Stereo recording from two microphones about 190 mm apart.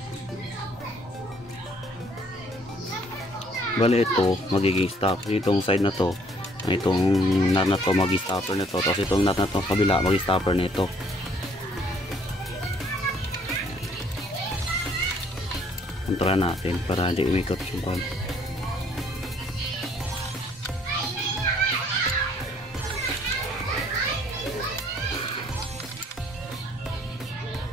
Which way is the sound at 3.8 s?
35° left (ahead or behind).